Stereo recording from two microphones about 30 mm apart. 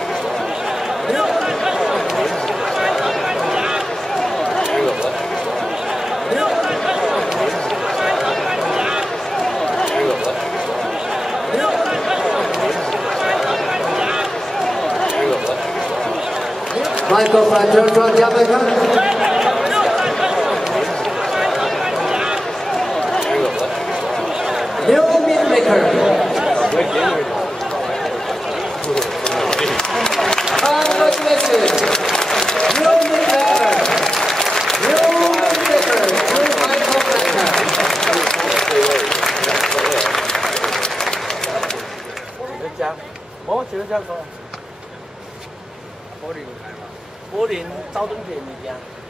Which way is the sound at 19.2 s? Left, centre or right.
Centre.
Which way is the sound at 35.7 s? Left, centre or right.
Centre.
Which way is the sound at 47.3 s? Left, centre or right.
Centre.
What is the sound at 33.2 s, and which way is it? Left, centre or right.
Applause, centre.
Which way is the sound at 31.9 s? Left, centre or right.
Centre.